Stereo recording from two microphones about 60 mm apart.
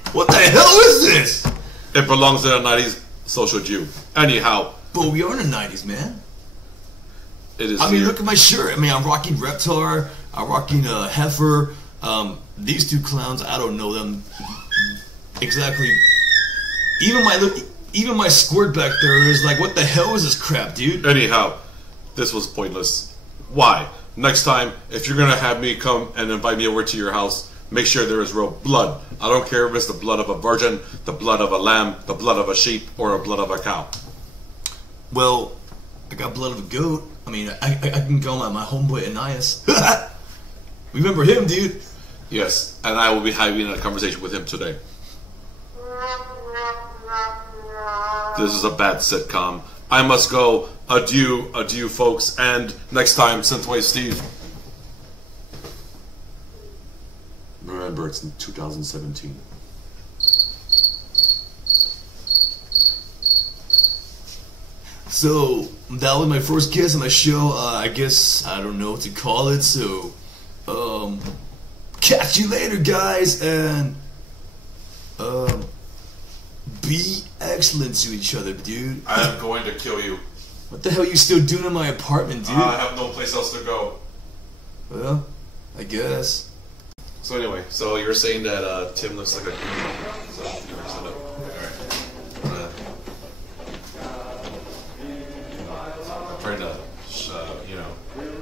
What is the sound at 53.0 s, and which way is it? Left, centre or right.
A man's voice, left.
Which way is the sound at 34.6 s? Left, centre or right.
Right.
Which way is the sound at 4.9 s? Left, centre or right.
Centre.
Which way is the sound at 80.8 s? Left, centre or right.
Centre.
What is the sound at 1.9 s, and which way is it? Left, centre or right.
A man's voice, centre.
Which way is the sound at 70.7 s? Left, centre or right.
Right.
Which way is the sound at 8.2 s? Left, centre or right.
Centre.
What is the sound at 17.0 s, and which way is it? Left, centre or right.
Speech, centre.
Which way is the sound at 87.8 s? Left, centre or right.
Centre.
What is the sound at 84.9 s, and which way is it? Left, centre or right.
A man's voice, centre.